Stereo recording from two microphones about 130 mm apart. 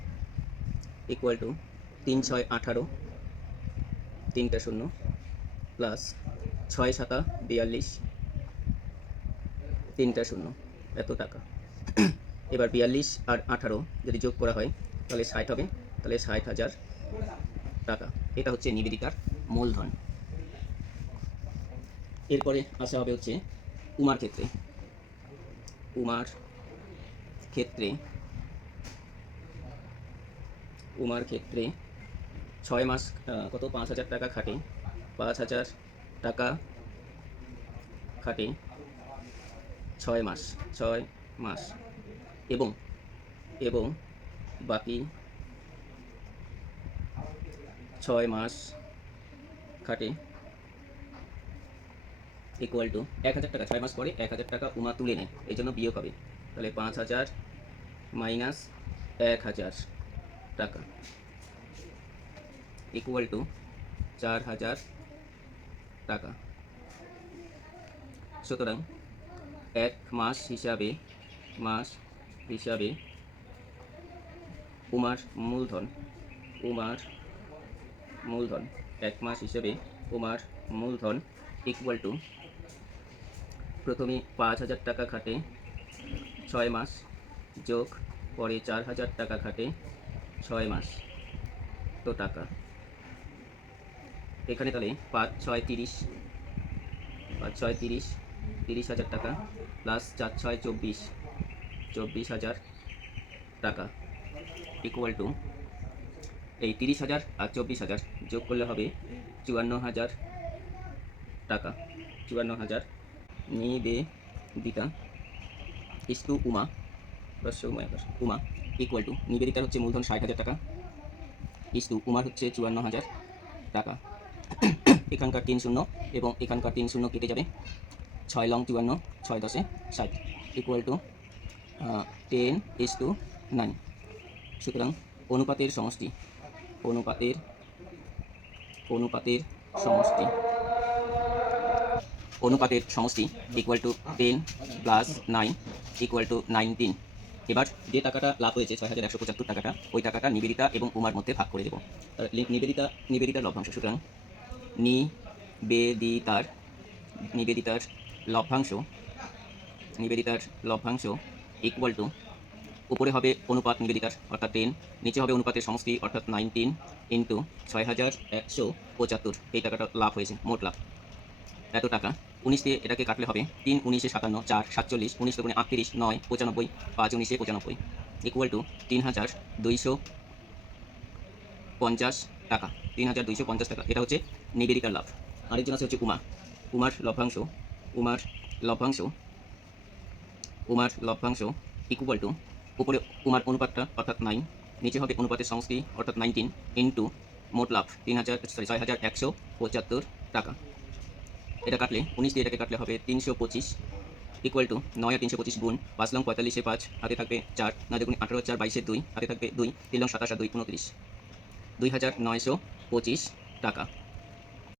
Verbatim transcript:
Equal to তিন ছয় আঠারো, তিনটা শূন্য প্লাস ছয় সাতা বিয়াল্লিশ, তিনটা শূন্য, এত টাকা। এবার বিয়াল্লিশ আর আঠারো যদি যোগ করা হয় তাহলে ষাট হবে, তাহলে ষাট হাজার টাকা। এটা হচ্ছে নিবেদিতার মূলধন। এরপরে আসা হবে হচ্ছে উমার ক্ষেত্রে। উমার ক্ষেত্রে উমার ক্ষেত্রে ছয় মাস কত পাঁচ হাজার টাকা খাটে, পাঁচ হাজার টাকা খাটে ছয় মাস ছয় মাস এবং এবং বাকি ছয় মাস খাটে ইকুয়াল টু এক হাজার টাকা। ছয় মাস পরে এক হাজার টাকা উমা তুলে নেয়, এই জন্য বিয়োগ হবে। তাহলে পাঁচ হাজার মাইনাস এক হাজার টাকা ইকুয়াল টু চার হাজার টাকা। সুতরাং এক মাস হিসাবে মাস হিসাবে উমার মূলধন উমার মূলধন এক মাস হিসেবে উমার মূলধন ইকুয়াল টু প্রথমে পাঁচ হাজার টাকা খাটে ছয় মাস যোগ পরে চার হাজার টাকা খাটে ছয় মাস তো টাকা। এখানে তাহলে পাঁচ ছয় তিরিশ, পাঁচ ছয় তিরিশ তিরিশ হাজার টাকা প্লাস চার ছয় চব্বিশ চব্বিশ হাজার টাকা ইকুয়াল টু এই তিরিশ হাজার আর চব্বিশ হাজার যোগ করলে হবে চুয়ান্ন হাজার টাকা। চুয়ান্ন হাজার Nivedita is to Uma Uma equal to নিবেদিতার হচ্ছে মূলধন ষাট হাজার টাকা ইস্টু উমার হচ্ছে চুয়ান্ন হাজার টাকা। এখানকার তিন শূন্য এবং এখানকার তিন শূন্য কেটে যাবে, ছয় লং চুয়ান্ন, ছয় দশে ষাট equal to ten is to nine. সুতরাং অনুপাতের সমষ্টি অনুপাতের অনুপাতের সমষ্টি অনুপাতের সমষ্টি equal to ten plus nine equal to nineteen. এবার যে টাকাটা লাভ হয়েছে ছয় হাজার একশো পঁচাত্তর টাকাটা, ওই টাকাটা নিবেদিতা এবং উমার মধ্যে ভাগ করে দেবো। নিবেদিতা নিবেদিতার লভ্যাংশ, সুতরাং নিবেদিতার নিবেদিতার লভ্যাংশ নিবেদিতার লভ্যাংশ ইকুয়াল টু উপরে হবে অনুপাত নিবেদিতার অর্থাৎ টেন, নিচে হবে অনুপাতের সমষ্টি অর্থাৎ নাইনটিন ইন্টু ছয় হাজার একশো পঁচাত্তর। এই টাকাটা লাভ হয়েছে, মোট লাভ এত টাকা। উনিশ দিয়ে এটাকে কাটলে হবে তিন উনিশে সাতান্ন, চার সাতচল্লিশ, উনিশ দুগুণে আটত্রিশ, নয় পঁচানব্বই, পাঁচ উনিশে পঁচানব্বই ইকুয়াল টু তিন হাজার দুইশো পঞ্চাশ টাকা। তিন হাজার দুইশো পঞ্চাশ টাকা এটা হচ্ছে নিবেদিতার লাভ। আরেকজন আছে হচ্ছে উমা। উমার লভ্যাংশ উমার লভ্যাংশ উমার লভ্যাংশ ইকুয়াল টু উপরে উমার অনুপাতটা অর্থাৎ নাইন, নিচে হবে অনুপাতের সমষ্টি অর্থাৎ নাইনটিন ইন্টু মোট লাভ তিন হাজার সরি ছয় হাজার একশো পঁচাত্তর টাকা। এটা কাটলে উনিশ দিয়ে এটাকে কাটলে হবে তিনশো পঁচিশ ইকুয়াল টু নয় আর তিনশো পঁচিশ গুণ পাঁচ লং পঁয়তাল্লিশে পাঁচ, হাতে থাকবে চার, নয় দুগুণ আঠারো, চার বাইশে দুই, হাতে থাকবে দুই, তিন লং সাতাশ আর দুই উনত্রিশ, দুই হাজার নয়শো পঁচিশ টাকা।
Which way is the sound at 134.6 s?
50° left (ahead or behind).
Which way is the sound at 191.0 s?
5° left (ahead or behind).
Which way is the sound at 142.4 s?
25° left (ahead or behind).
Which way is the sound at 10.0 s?
20° left (ahead or behind).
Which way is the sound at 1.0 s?
20° left (ahead or behind).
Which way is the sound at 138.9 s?
40° left (ahead or behind).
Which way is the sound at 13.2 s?
15° left (ahead or behind).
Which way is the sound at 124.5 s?
35° left (ahead or behind).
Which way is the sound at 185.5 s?
35° left (ahead or behind).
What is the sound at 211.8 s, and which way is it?
Speech, 5° left (ahead or behind).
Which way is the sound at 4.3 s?
20° left (ahead or behind).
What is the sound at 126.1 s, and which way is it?
Speech, 40° left (ahead or behind).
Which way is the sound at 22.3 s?
60° left (ahead or behind).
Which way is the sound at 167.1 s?
5° left (ahead or behind).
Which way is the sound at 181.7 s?
Centre (ahead or behind).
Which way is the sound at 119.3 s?
45° left (ahead or behind).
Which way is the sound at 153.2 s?
20° left (ahead or behind).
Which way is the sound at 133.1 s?
30° left (ahead or behind).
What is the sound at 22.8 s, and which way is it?
Speech, 40° left (ahead or behind).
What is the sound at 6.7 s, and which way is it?
Speech, 20° left (ahead or behind).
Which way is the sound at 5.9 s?
5° right (ahead or behind).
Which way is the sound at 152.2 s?
35° left (ahead or behind).